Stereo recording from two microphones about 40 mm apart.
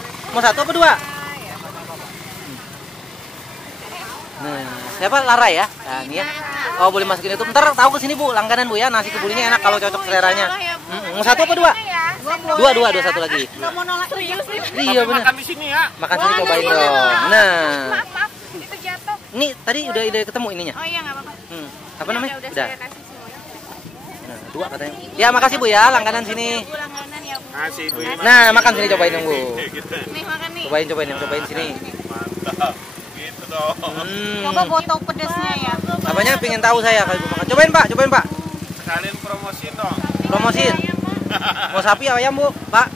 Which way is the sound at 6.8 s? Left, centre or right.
Left.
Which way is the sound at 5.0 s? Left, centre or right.
Centre.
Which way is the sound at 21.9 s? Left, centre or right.
Left.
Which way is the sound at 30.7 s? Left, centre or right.
Left.